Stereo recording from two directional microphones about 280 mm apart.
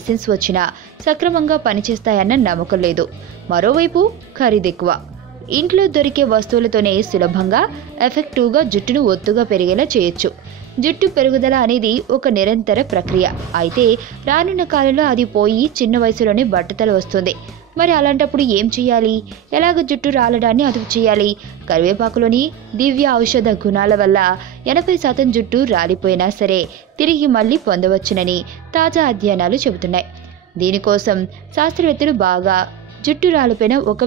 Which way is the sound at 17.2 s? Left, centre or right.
Right.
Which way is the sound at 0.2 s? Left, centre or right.
Right.